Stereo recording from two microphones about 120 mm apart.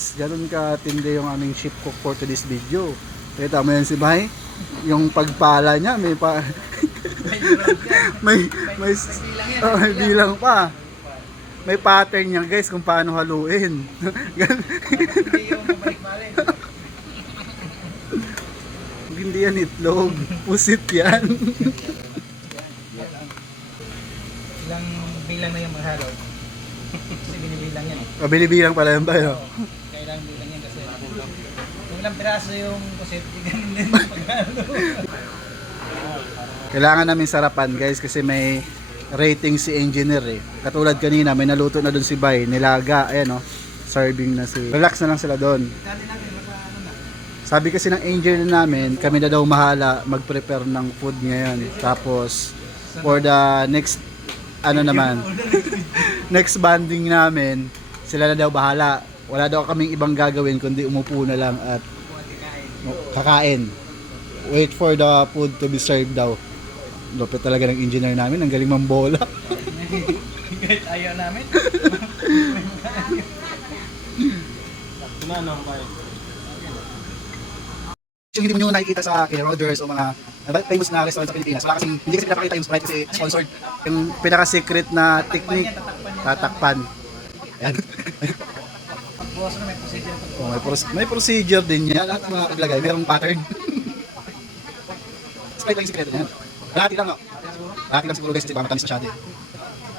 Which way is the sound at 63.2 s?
90° right.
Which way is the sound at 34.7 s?
5° right (ahead or behind).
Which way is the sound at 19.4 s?
20° right (ahead or behind).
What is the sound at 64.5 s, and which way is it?
Speech, 75° right (ahead or behind).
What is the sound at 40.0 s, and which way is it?
Speech, 35° right (ahead or behind).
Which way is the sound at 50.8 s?
25° right (ahead or behind).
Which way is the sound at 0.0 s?
20° right (ahead or behind).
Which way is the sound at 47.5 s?
25° right (ahead or behind).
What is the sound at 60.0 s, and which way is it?
A man's voice, 45° right (ahead or behind).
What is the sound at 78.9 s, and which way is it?
Speech, 25° right (ahead or behind).